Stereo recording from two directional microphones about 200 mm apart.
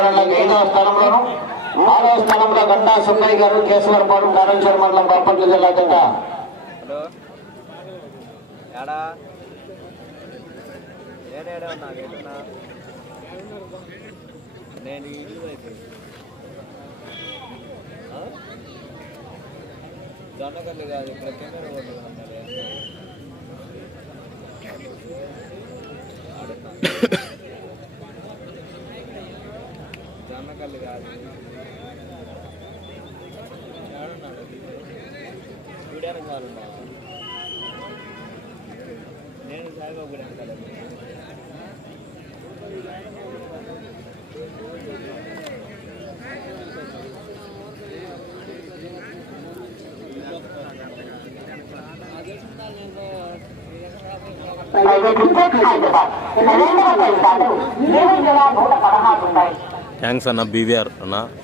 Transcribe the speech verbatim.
ఐదవ స్థానంలోను ఆరవ స్థానంలో గంటా సుబ్బయ్య గారు కేశవరపాడు కారంచేరు మండలం బాపట్ల జిల్లా జత జొన్నకల్లి కాదు ఇక్కడ కెమెరా జొన్నకల్లి కాదు గుడానికి వాళ్ళు నేను సాయిబాబు గుడానికి కదా థ్యాంక్స్ అన్న బీవీఆర్ అన్న.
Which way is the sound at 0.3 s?
25° left (ahead or behind).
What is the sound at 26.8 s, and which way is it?
Cough, centre (ahead or behind).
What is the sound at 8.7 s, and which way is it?
Speech, 5° right (ahead or behind).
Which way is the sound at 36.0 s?
35° right (ahead or behind).